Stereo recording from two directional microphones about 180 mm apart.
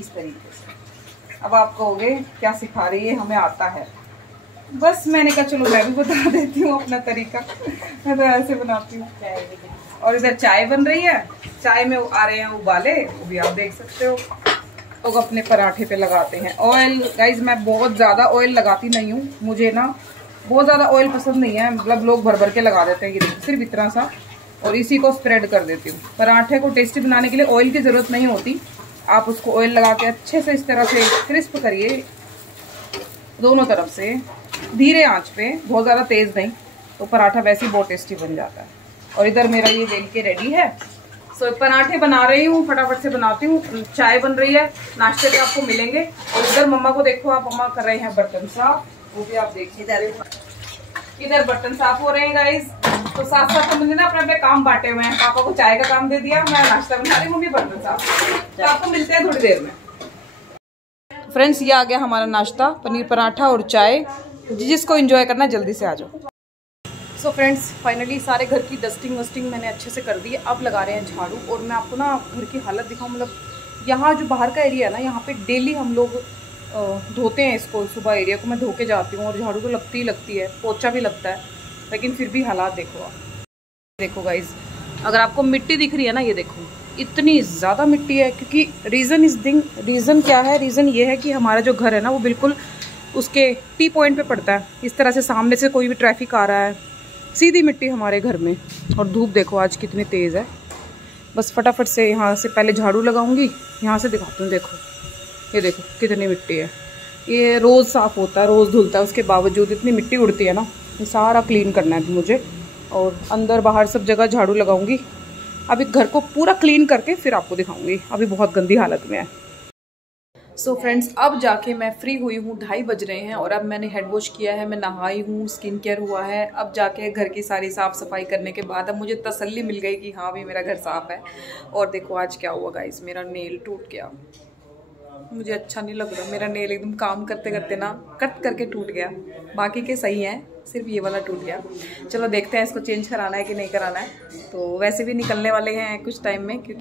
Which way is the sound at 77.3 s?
Centre (ahead or behind).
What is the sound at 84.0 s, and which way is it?
A woman's voice, centre (ahead or behind).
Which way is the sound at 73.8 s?
Centre (ahead or behind).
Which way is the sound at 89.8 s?
20° left (ahead or behind).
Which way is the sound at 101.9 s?
10° left (ahead or behind).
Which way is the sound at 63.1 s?
Centre (ahead or behind).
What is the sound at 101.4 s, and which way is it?
A woman's voice, 5° right (ahead or behind).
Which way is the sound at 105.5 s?
15° left (ahead or behind).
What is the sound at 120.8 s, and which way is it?
A woman's voice, centre (ahead or behind).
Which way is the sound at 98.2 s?
25° left (ahead or behind).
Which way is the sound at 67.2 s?
5° left (ahead or behind).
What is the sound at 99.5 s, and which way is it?
Speech, 10° left (ahead or behind).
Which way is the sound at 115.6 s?
20° left (ahead or behind).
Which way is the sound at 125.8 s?
Centre (ahead or behind).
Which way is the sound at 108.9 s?
20° left (ahead or behind).